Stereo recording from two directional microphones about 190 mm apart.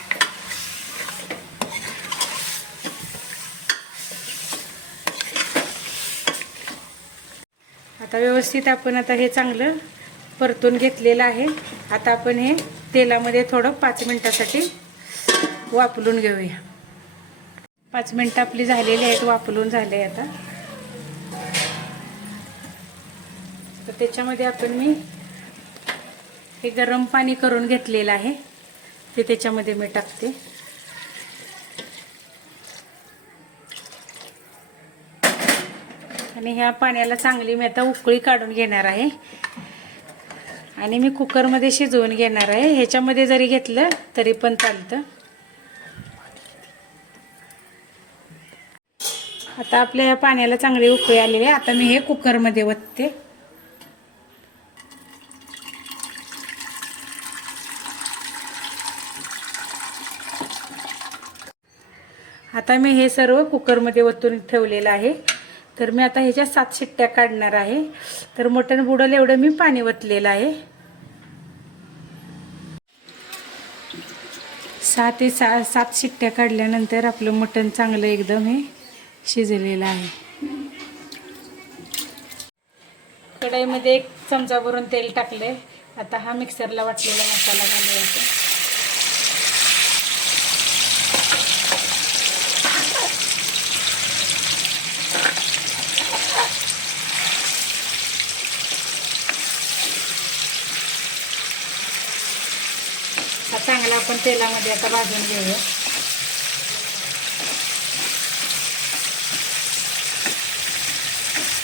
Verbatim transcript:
आता व्यवस्थित आपण आता हे चांगलं परतून घेतलेलं आहे. आता आपण हे तेलामध्ये थोडं पाच मिनिटासाठी वाफलून घेऊया. पाच मिनिटं आपली झालेली आहेत, वाफलून झाले. आता तर त्याच्यामध्ये आपण मी हे गरम पाणी करून घेतलेलं आहे ते त्याच्यामध्ये मी टाकते. आणि ह्या पाण्याला चांगली मी आता उकळी काढून घेणार आहे आणि मी कुकरमध्ये शिजवून घेणार आहे. ह्याच्यामध्ये जरी घेतलं तरी पण चालतं. आता आपल्या ह्या पाण्याला चांगली उकळी आलेली आहे. आता मी हे कुकरमध्ये वतते. आता मी हे सर्व कुकरमध्ये वतून ठेवलेलं आहे. तर मी आता ह्याच्या सात शिट्ट्या काढणार आहे. तर मटण बुडेल एवढं मी पाणी वतलेलं आहे. सहा ते सहा सात शिट्ट्या काढल्यानंतर आपलं मटण चांगलं एकदम हे शिजलेलं आहे. कढईमध्ये एक चमचा भरून तेल टाकले. आता हा मिक्सरला वाटलेला मसाला घालूया. हा चांगला आपण तेलामध्ये आता भाजून घेऊया.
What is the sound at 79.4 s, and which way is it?
A woman's voice, 50° right (ahead or behind).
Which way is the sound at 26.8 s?
50° right (ahead or behind).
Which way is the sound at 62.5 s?
50° right (ahead or behind).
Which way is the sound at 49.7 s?
40° left (ahead or behind).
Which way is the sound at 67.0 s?
50° right (ahead or behind).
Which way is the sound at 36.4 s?
40° right (ahead or behind).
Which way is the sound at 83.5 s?
30° right (ahead or behind).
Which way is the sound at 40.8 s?
45° right (ahead or behind).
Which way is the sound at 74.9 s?
50° right (ahead or behind).